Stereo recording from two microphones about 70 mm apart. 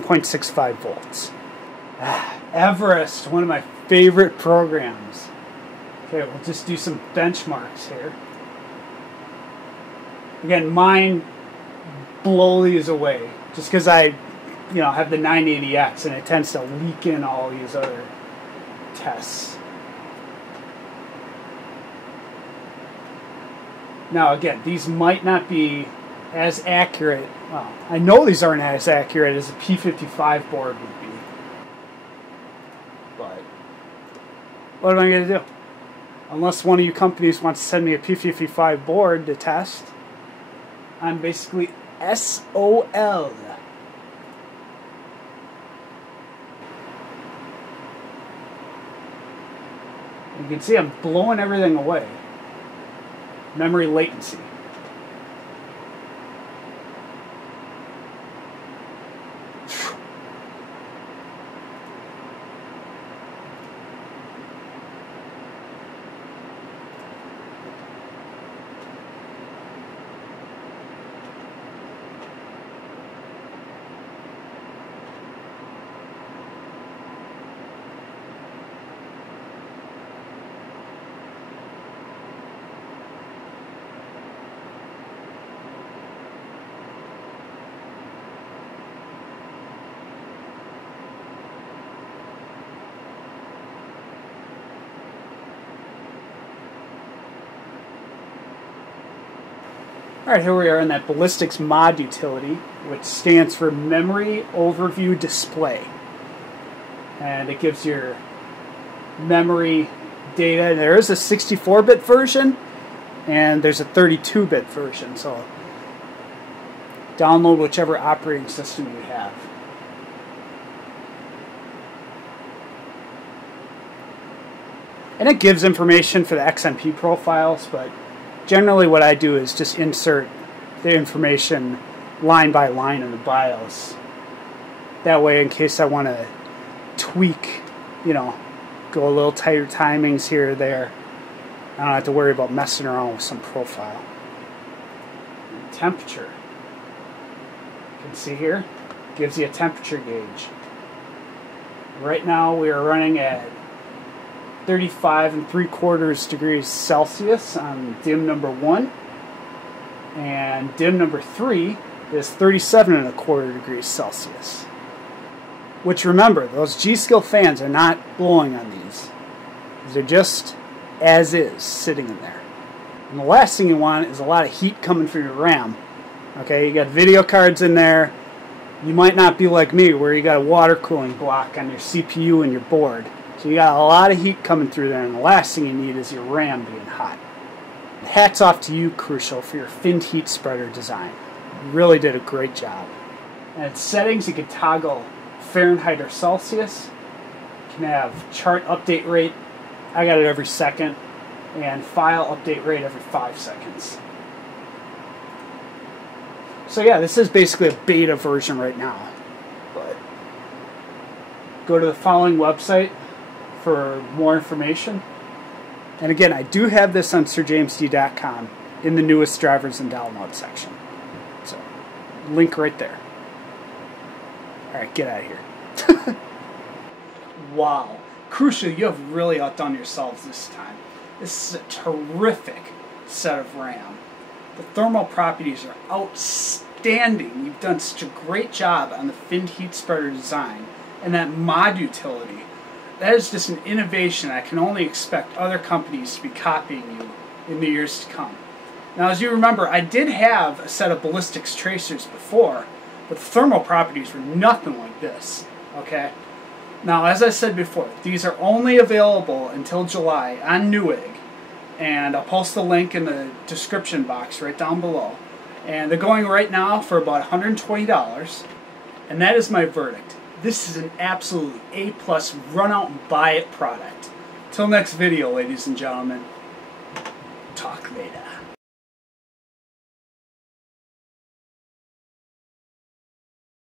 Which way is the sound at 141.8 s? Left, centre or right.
Left.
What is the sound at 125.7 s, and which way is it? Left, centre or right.
Speech, left.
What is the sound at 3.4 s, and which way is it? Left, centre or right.
Speech, left.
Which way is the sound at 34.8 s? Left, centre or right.
Left.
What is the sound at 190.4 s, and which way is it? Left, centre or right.
Speech, left.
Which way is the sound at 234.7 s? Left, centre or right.
Centre.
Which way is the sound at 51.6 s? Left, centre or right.
Left.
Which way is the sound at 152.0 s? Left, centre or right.
Centre.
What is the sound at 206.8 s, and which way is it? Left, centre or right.
Speech, left.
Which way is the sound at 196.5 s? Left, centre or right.
Centre.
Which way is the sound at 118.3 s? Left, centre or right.
Left.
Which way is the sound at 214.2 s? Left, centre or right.
Left.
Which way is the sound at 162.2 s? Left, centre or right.
Left.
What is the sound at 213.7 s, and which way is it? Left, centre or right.
Speech, left.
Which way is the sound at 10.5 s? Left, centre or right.
Left.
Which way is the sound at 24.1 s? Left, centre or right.
Left.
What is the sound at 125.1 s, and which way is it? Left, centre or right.
Speech, left.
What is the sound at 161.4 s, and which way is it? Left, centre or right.
Speech, left.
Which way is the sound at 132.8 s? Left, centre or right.
Left.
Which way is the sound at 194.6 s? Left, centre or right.
Left.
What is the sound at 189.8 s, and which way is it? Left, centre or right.
Speech, left.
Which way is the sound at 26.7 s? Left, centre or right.
Left.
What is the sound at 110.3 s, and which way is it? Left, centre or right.
Speech, left.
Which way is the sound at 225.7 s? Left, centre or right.
Left.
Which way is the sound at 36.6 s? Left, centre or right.
Left.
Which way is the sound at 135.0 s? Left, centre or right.
Left.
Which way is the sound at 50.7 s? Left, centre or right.
Left.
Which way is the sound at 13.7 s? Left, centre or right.
Left.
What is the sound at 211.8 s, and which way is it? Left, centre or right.
Speech, left.